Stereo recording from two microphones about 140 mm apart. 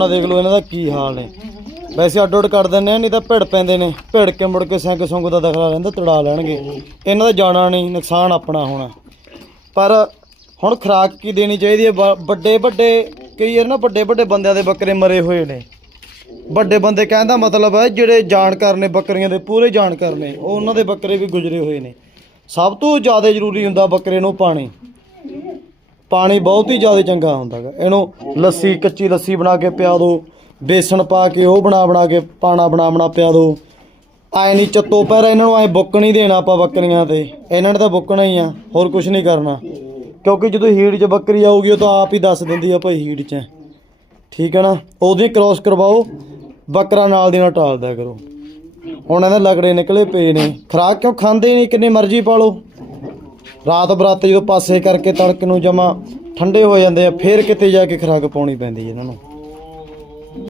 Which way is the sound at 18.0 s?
90° right.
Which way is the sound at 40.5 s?
30° right (ahead or behind).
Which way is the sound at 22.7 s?
40° right (ahead or behind).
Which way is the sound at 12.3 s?
45° right (ahead or behind).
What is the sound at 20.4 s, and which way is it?
A man's voice, 90° right.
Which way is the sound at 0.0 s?
35° right (ahead or behind).